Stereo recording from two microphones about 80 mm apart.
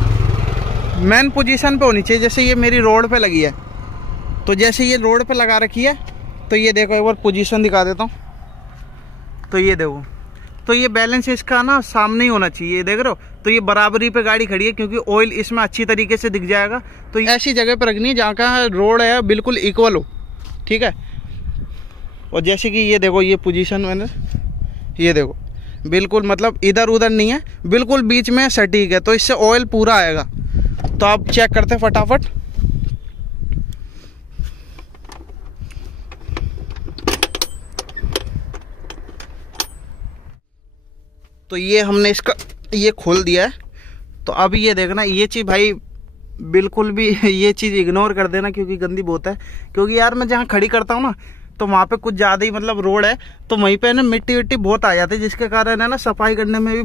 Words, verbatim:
Main position पे होनी चाहिए। जैसे ये मेरी रोड पे लगी है, तो जैसे ये रोड पे लगा रखी है, तो ये देखो एक बार पोजीशन दिखा देता हूँ। तो ये देखो, तो ये बैलेंस इसका ना सामने ही होना चाहिए, देख रहे हो। तो ये बराबरी पे गाड़ी खड़ी है, क्योंकि ऑयल इसमें अच्छी तरीके से दिख जाएगा। तो ऐसी जगह पर रखनी है जहाँ का रोड है बिल्कुल इक्वल हो, ठीक है। और जैसे कि ये देखो, ये पोजीशन मैंने, ये देखो बिल्कुल मतलब इधर उधर नहीं है, बिल्कुल बीच में सटीक है। तो इससे ऑयल पूरा आएगा। तो आप चेक करते हैं फटाफट। तो ये हमने इसका ये खोल दिया है। तो अब ये देखना, ये चीज़ भाई बिल्कुल भी ये चीज़ इग्नोर कर देना, क्योंकि गंदी बहुत है। क्योंकि यार मैं जहाँ खड़ी करता हूँ ना, तो वहाँ पे कुछ ज़्यादा ही मतलब रोड है, तो वहीं पे ना मिट्टी विट्टी बहुत आ जाती है, जिसके कारण है ना सफाई करने में भी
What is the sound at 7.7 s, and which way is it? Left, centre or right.
A woman's voice, left.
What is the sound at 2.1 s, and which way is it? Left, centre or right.
Speech, left.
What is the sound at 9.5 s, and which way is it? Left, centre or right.
A woman's voice, left.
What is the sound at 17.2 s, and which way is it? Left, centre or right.
Speech, centre.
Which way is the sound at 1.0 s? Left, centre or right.
Left.